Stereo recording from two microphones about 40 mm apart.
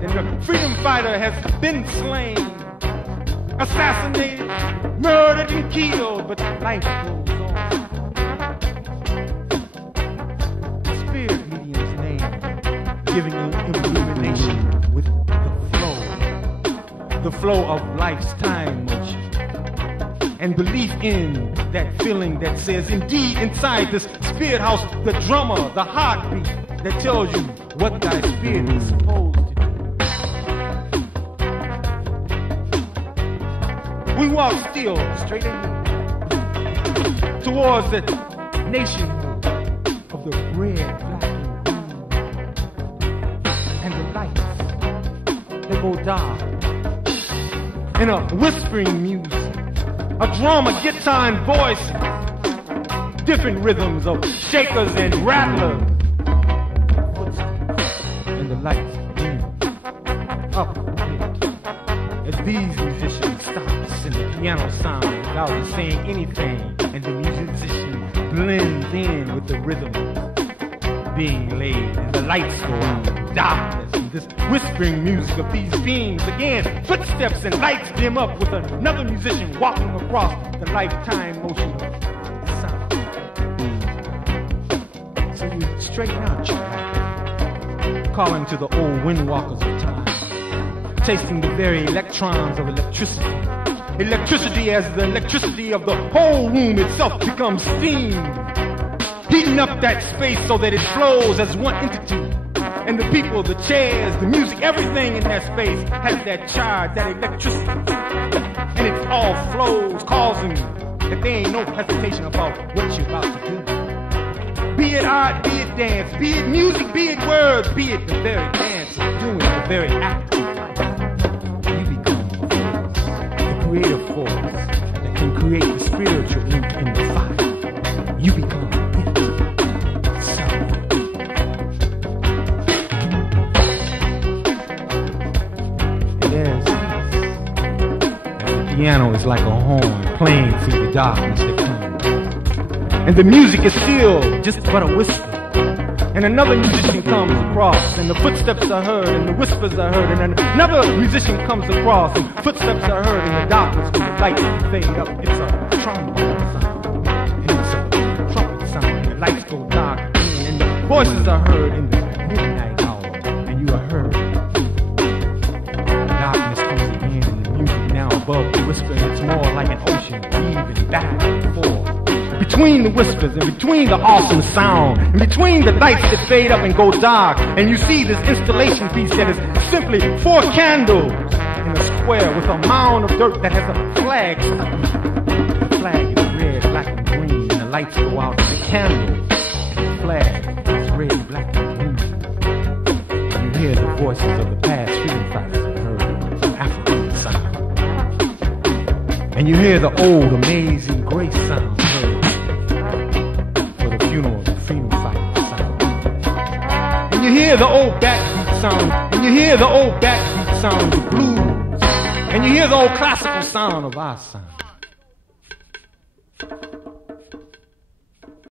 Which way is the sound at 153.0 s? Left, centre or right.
Right.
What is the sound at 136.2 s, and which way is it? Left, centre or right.
Music, right.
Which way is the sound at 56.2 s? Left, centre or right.
Right.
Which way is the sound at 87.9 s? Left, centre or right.
Right.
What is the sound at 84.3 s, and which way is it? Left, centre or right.
Music, right.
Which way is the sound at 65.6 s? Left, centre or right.
Right.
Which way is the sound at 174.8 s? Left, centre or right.
Right.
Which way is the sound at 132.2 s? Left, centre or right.
Right.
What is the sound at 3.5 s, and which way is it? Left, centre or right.
Music, right.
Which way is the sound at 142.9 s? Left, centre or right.
Right.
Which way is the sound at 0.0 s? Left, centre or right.
Right.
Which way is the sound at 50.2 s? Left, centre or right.
Right.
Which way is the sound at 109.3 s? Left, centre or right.
Right.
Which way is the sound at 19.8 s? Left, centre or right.
Right.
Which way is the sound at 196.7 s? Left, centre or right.
Right.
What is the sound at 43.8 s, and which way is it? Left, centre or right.
Music, right.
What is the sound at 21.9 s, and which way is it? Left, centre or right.
Music, right.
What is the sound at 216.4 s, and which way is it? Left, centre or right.
Music, right.